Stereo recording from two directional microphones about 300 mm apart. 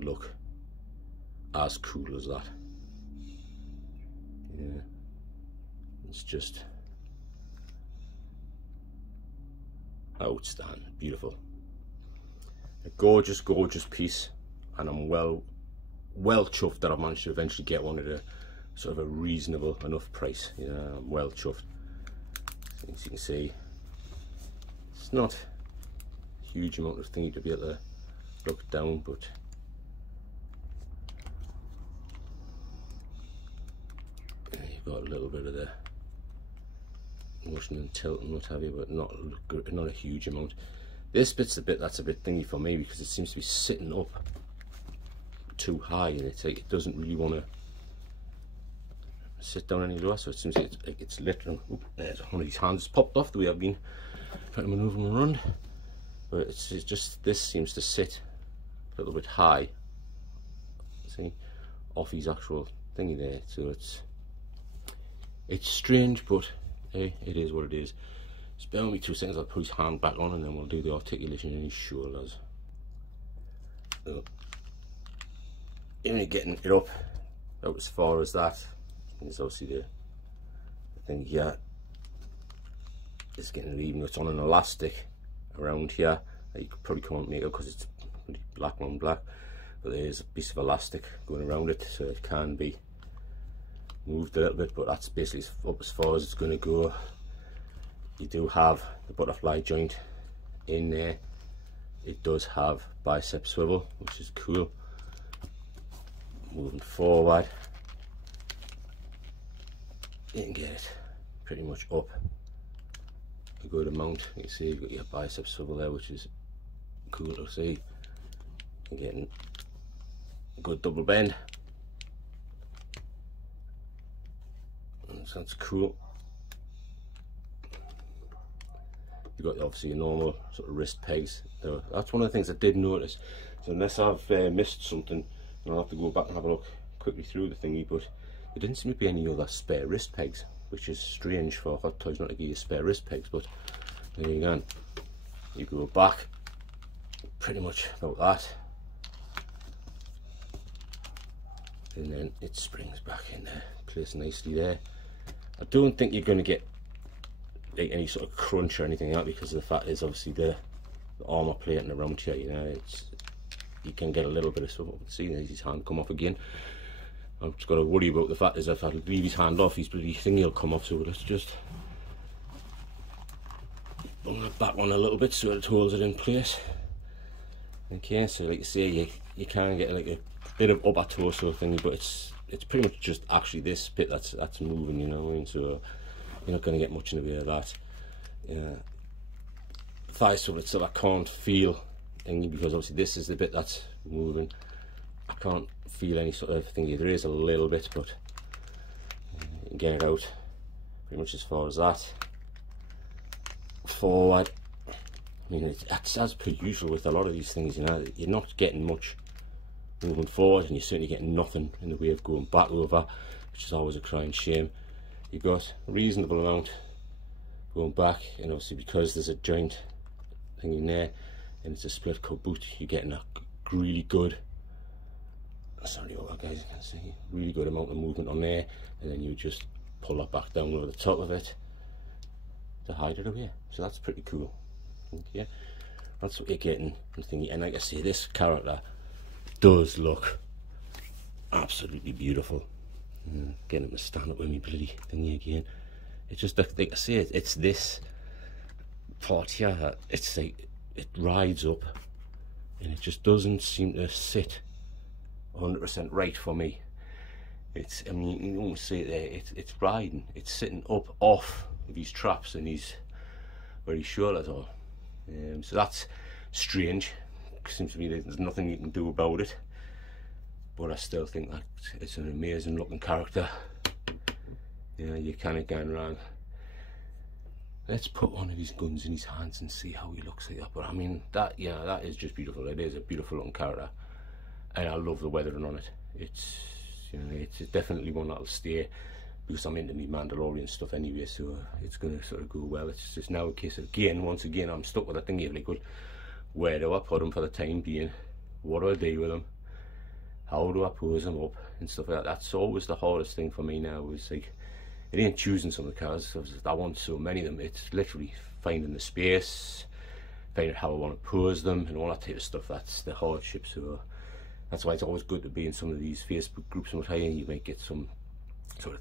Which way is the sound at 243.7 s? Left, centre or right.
Right.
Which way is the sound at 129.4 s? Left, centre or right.
Centre.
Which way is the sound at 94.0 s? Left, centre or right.
Centre.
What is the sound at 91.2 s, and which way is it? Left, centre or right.
Speech, centre.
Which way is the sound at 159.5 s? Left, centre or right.
Centre.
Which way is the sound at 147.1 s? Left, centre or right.
Centre.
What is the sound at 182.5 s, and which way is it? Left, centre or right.
Speech, centre.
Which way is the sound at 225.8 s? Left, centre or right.
Centre.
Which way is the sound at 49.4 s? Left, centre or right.
Centre.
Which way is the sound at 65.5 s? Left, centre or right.
Centre.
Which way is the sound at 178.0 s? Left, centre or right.
Centre.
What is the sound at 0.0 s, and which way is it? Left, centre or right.
Speech, centre.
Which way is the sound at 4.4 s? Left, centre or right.
Centre.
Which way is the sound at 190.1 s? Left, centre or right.
Centre.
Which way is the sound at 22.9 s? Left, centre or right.
Centre.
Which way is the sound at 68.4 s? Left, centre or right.
Centre.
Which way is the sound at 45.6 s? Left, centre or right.
Centre.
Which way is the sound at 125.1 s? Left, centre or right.
Centre.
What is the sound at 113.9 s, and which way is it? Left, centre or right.
Speech, centre.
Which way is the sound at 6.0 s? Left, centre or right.
Centre.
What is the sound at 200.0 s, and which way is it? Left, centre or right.
Speech, centre.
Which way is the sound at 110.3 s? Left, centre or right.
Centre.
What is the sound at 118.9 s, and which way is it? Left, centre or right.
Speech, centre.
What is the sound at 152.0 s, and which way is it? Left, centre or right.
Speech, centre.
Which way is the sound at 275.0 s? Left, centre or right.
Centre.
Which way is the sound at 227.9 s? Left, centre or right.
Centre.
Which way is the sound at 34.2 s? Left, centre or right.
Centre.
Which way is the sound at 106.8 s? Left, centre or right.
Centre.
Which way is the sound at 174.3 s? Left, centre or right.
Right.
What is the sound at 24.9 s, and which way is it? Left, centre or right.
Speech, centre.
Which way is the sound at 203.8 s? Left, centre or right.
Centre.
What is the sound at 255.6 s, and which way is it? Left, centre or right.
Speech, centre.